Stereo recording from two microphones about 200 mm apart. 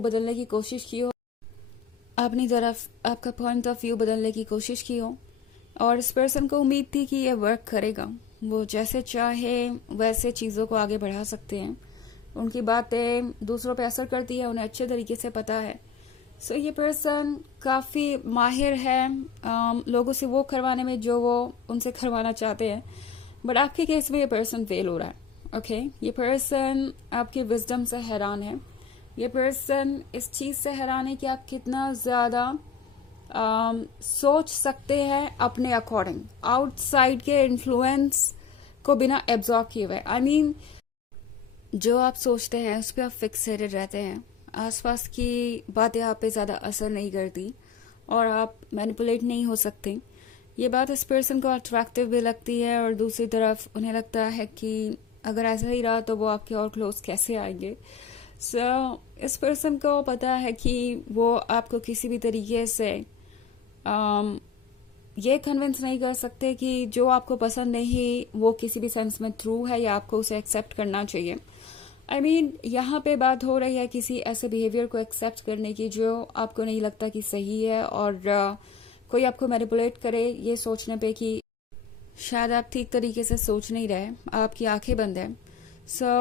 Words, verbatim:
बदलने की कोशिश की हो, अपनी तरफ आपका पॉइंट ऑफ व्यू बदलने की कोशिश की हो और इस पर्सन को उम्मीद थी कि ये वर्क करेगा, वो जैसे चाहे वैसे चीज़ों को आगे बढ़ा सकते हैं, उनकी बातें दूसरों पे असर करती है, उन्हें अच्छे तरीके से पता है। सो so, ये पर्सन काफ़ी माहिर है आम, लोगों से वो करवाने में जो वो उनसे करवाना चाहते हैं, बट आपके केस में ये पर्सन फेल हो रहा है। Okay okay? ये पर्सन आपके विजडम से हैरान है, ये पर्सन इस चीज़ से हैरान है कि आप कितना ज़्यादा सोच सकते हैं अपने अकॉर्डिंग, आउटसाइड के इन्फ्लुएंस को बिना एब्जॉर्ब किए हुए। आई मीन जो आप सोचते हैं उस पर आप फिक्सेटेड रहते हैं, आसपास की बातें आप पे ज़्यादा असर नहीं करती और आप मैनिपुलेट नहीं हो सकते। ये बात इस पर्सन को अट्रैक्टिव भी लगती है और दूसरी तरफ उन्हें लगता है कि अगर ऐसा ही रहा तो वो आपके और क्लोज कैसे आएंगे। सो so, इस पर्सन को पता है कि वो आपको किसी भी तरीके से um, ये कन्विंस नहीं कर सकते कि जो आपको पसंद नहीं वो किसी भी सेंस में ट्रू है या आपको उसे एक्सेप्ट करना चाहिए। आई I मीन mean, यहाँ पे बात हो रही है किसी ऐसे बिहेवियर को एक्सेप्ट करने की जो आपको नहीं लगता कि सही है और uh, कोई आपको मैनिपुलेट करे ये सोचने पे कि शायद आप ठीक तरीके से सोच नहीं रहे, आपकी आंखें बंद हैं। सो so,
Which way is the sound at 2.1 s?
35° left (ahead or behind).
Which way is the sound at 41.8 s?
45° left (ahead or behind).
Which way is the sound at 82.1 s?
40° left (ahead or behind).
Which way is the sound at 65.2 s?
30° left (ahead or behind).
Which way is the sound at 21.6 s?
30° left (ahead or behind).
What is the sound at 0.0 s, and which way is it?
A woman's voice, 25° left (ahead or behind).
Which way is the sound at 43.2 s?
40° left (ahead or behind).